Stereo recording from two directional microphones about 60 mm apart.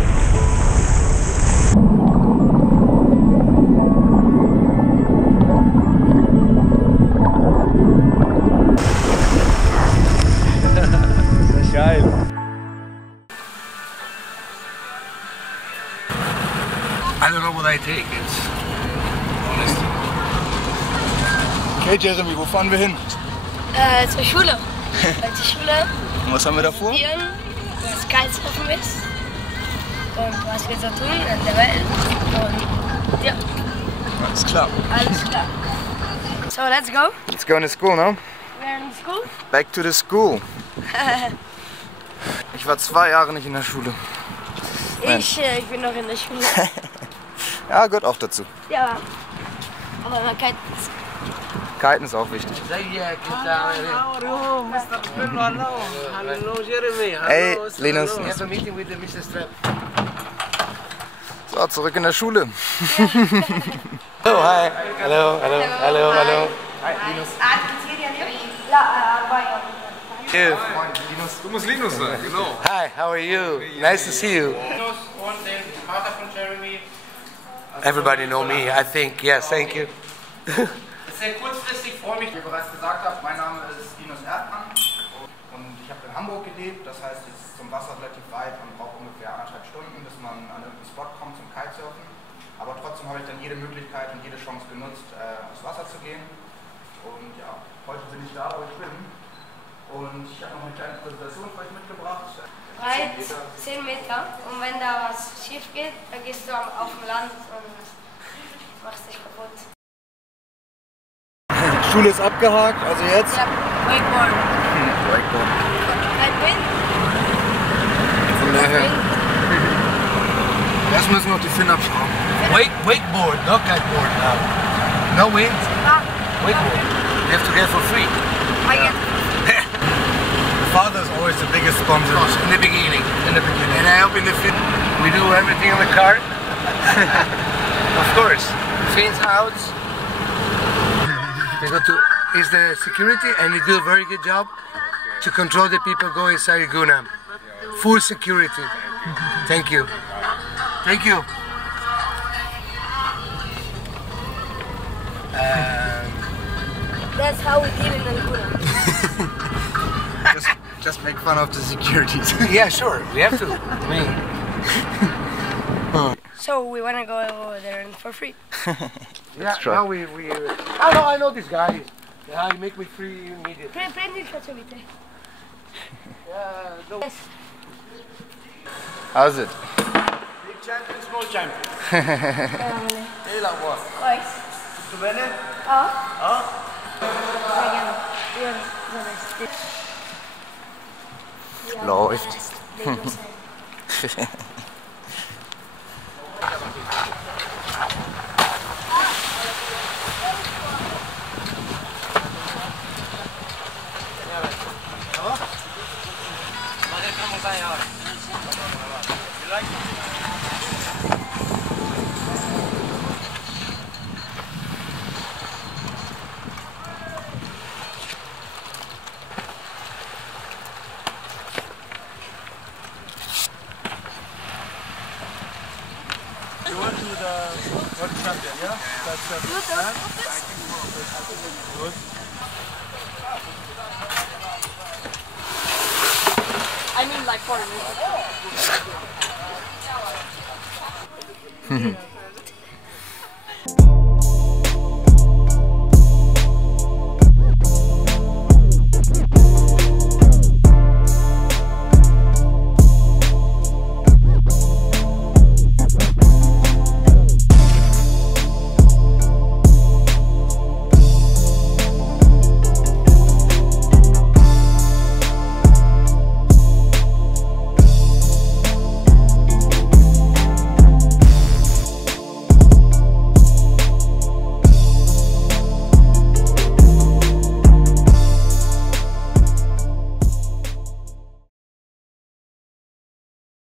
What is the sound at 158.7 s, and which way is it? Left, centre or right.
Music, left.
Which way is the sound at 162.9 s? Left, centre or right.
Centre.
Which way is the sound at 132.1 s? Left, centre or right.
Centre.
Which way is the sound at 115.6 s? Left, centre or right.
Centre.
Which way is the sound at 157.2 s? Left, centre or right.
Left.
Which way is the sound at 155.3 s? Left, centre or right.
Left.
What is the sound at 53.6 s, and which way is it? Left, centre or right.
Speech, left.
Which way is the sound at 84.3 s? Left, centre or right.
Centre.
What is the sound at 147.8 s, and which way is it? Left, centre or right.
Speech, left.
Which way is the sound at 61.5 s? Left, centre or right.
Left.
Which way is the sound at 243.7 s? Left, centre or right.
Centre.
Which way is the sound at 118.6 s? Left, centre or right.
Left.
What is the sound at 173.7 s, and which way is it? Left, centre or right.
Speech, centre.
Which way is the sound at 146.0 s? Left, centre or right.
Left.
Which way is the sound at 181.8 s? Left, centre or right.
Centre.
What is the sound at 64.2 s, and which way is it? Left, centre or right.
A man's voice, centre.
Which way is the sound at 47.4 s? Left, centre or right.
Left.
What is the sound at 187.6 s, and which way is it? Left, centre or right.
Speech, centre.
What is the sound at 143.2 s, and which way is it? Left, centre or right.
Speech, left.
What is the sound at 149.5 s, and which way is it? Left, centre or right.
Music, left.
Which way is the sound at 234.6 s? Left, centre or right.
Left.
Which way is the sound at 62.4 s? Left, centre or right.
Left.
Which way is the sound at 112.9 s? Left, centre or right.
Left.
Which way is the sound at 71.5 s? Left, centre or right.
Centre.